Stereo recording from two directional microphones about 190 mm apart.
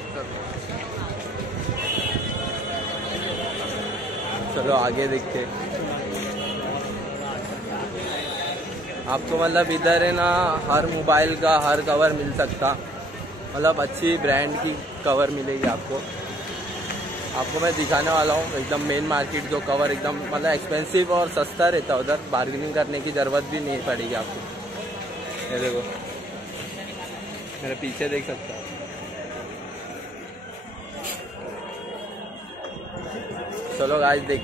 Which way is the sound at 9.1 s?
10° right (ahead or behind).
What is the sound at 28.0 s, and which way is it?
Speech, 5° left (ahead or behind).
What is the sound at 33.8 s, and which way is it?
Speech, 20° right (ahead or behind).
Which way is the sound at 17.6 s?
15° right (ahead or behind).